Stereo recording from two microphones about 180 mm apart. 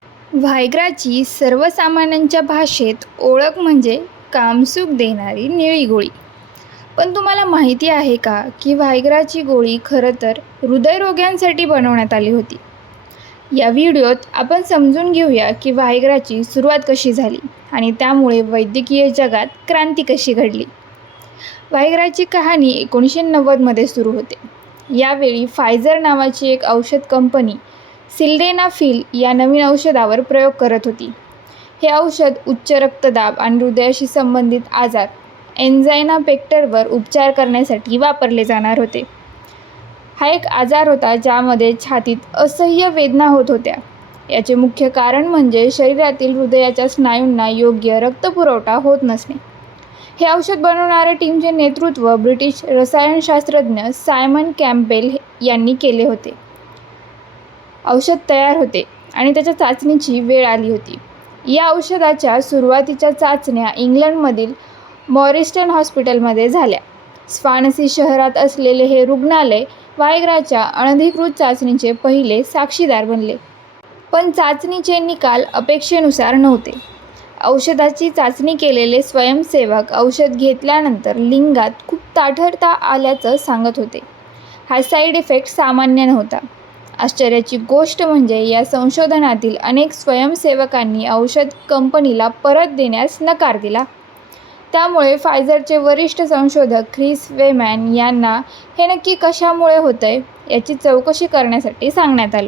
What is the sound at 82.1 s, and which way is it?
A woman's voice, 25° right (ahead or behind).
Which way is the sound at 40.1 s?
30° right (ahead or behind).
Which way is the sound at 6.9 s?
35° right (ahead or behind).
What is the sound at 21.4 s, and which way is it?
A woman's voice, 35° right (ahead or behind).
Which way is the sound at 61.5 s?
25° right (ahead or behind).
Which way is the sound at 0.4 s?
45° right (ahead or behind).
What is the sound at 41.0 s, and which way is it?
Speech, 30° right (ahead or behind).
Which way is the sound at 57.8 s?
25° right (ahead or behind).